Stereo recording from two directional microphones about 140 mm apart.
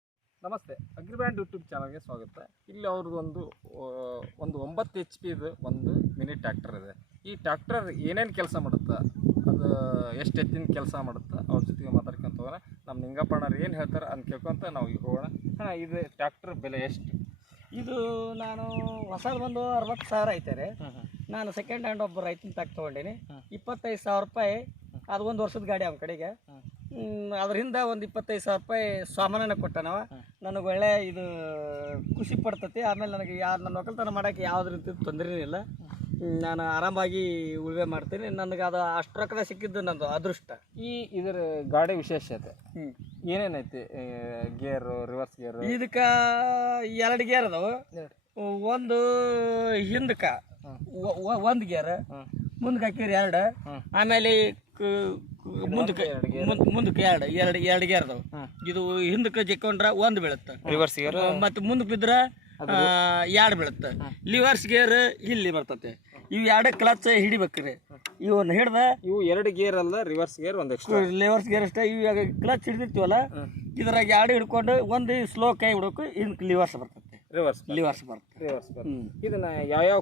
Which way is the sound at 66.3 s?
80° right.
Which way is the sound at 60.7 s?
10° right (ahead or behind).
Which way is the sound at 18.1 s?
5° right (ahead or behind).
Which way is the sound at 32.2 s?
55° right (ahead or behind).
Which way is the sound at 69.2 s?
65° left (ahead or behind).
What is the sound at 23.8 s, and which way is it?
A man's voice, 40° right (ahead or behind).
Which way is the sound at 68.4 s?
60° right (ahead or behind).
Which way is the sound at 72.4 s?
90° right.